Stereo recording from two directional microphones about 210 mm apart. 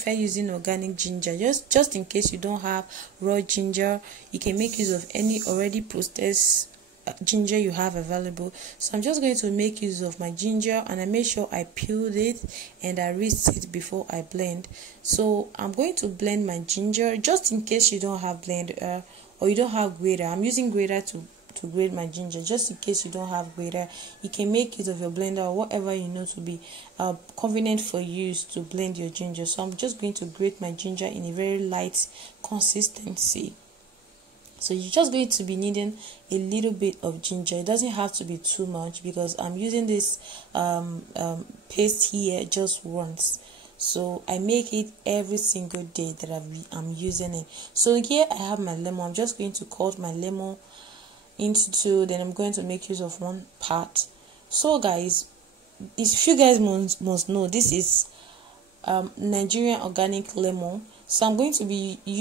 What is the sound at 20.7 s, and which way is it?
Speech, 35° right (ahead or behind).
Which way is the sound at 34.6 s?
25° right (ahead or behind).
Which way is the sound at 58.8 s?
25° right (ahead or behind).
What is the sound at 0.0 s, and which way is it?
Speech, 40° right (ahead or behind).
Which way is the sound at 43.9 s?
25° right (ahead or behind).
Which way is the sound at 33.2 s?
30° right (ahead or behind).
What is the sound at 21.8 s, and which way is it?
Speech, 20° right (ahead or behind).